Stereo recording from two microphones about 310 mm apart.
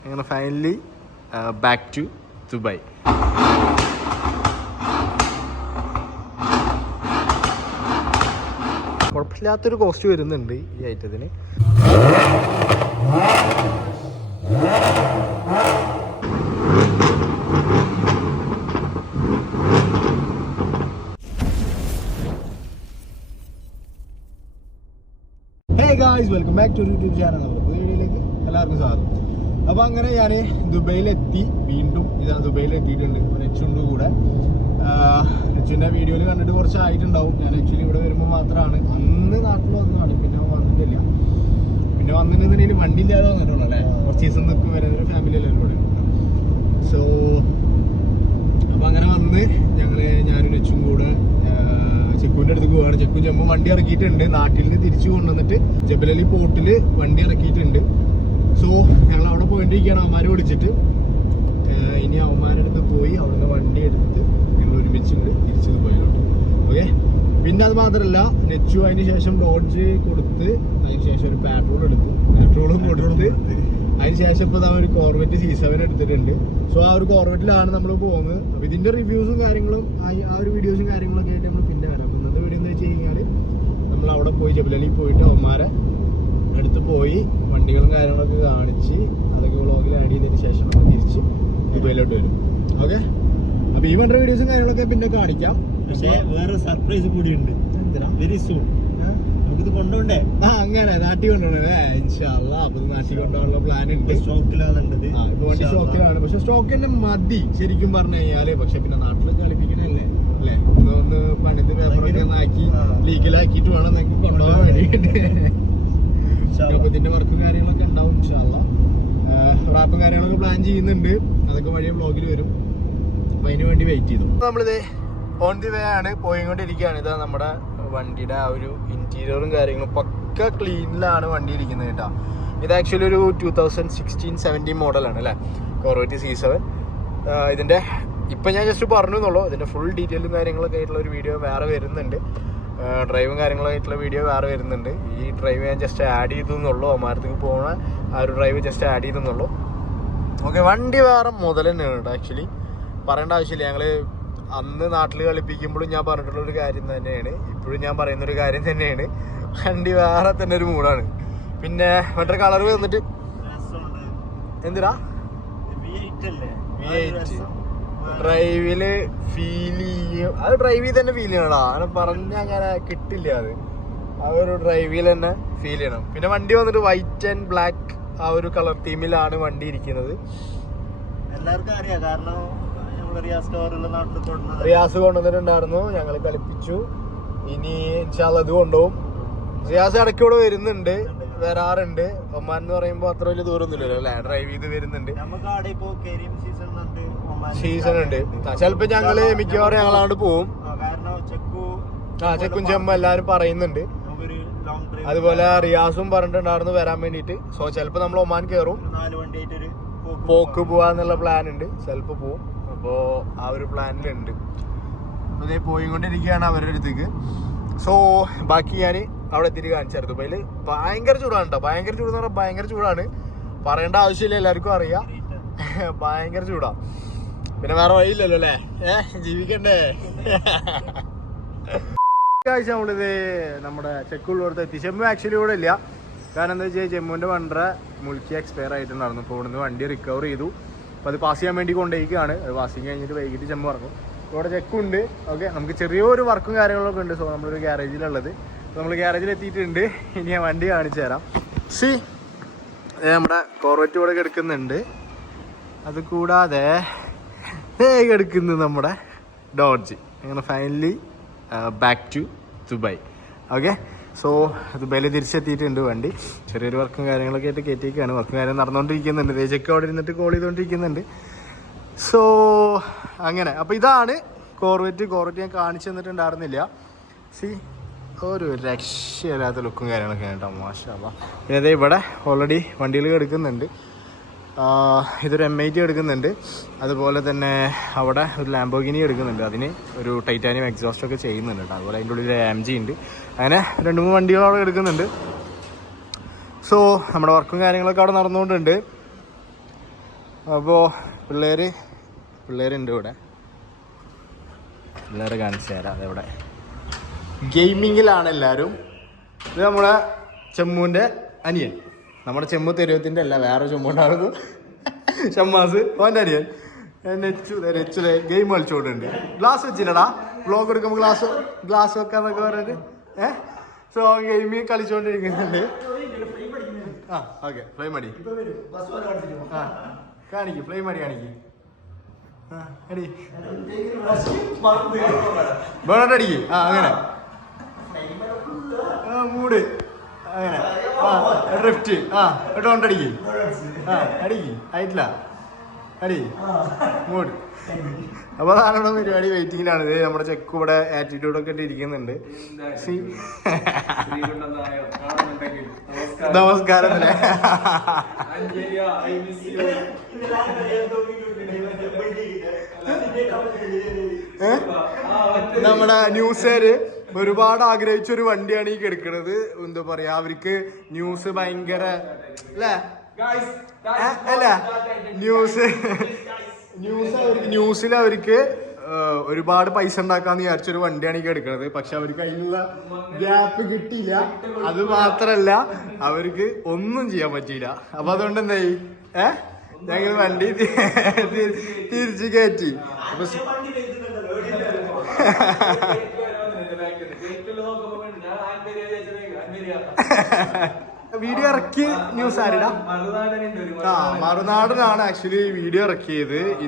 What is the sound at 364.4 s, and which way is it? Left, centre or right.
A man's voice, centre.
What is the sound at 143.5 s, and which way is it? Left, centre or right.
Speech, centre.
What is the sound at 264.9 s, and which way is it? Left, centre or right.
A man's voice, centre.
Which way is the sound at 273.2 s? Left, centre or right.
Centre.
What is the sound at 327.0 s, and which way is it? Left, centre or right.
A man's voice, centre.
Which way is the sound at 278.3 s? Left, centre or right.
Centre.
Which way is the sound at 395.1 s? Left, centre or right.
Centre.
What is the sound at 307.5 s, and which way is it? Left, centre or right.
Speech, centre.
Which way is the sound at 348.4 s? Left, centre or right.
Centre.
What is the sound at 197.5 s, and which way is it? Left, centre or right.
A man's voice, centre.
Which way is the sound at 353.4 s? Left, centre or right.
Centre.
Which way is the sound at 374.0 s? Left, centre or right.
Centre.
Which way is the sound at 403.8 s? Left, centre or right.
Centre.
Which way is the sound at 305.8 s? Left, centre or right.
Centre.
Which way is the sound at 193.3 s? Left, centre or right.
Left.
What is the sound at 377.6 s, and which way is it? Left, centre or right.
A man's voice, centre.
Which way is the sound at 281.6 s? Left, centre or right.
Centre.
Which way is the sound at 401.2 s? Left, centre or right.
Centre.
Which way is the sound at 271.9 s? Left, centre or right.
Centre.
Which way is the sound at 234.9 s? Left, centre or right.
Centre.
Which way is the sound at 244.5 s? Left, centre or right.
Left.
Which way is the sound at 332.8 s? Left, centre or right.
Centre.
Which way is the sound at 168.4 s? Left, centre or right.
Centre.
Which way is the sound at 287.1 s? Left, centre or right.
Centre.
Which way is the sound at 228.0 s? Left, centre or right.
Left.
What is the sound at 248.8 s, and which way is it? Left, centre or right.
Speech, centre.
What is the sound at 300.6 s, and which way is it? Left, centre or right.
Speech, centre.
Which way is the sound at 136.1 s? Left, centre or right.
Centre.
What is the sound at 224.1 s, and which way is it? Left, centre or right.
Speech, centre.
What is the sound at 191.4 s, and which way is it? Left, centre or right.
A man's voice, centre.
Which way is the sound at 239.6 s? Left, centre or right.
Centre.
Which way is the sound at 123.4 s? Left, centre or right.
Left.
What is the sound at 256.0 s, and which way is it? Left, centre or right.
Speech, centre.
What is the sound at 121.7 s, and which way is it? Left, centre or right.
Speech, centre.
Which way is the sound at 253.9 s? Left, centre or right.
Centre.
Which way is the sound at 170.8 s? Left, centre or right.
Centre.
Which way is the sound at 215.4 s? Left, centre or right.
Centre.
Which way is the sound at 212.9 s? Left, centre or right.
Centre.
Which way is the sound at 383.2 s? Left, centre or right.
Centre.